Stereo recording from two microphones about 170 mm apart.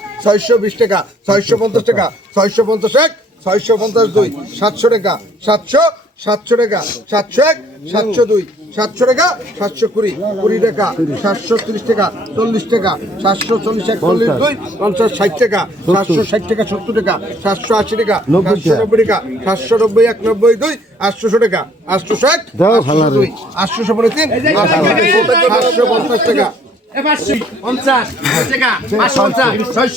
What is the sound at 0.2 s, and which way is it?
Speech, 30° right (ahead or behind).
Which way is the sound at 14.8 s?
15° right (ahead or behind).